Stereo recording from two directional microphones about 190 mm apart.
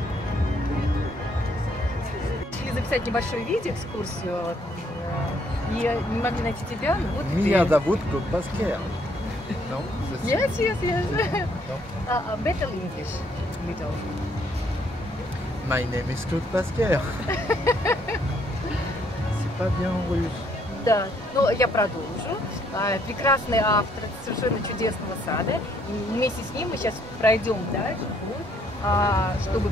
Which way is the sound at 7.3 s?
10° right (ahead or behind).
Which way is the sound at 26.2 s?
15° left (ahead or behind).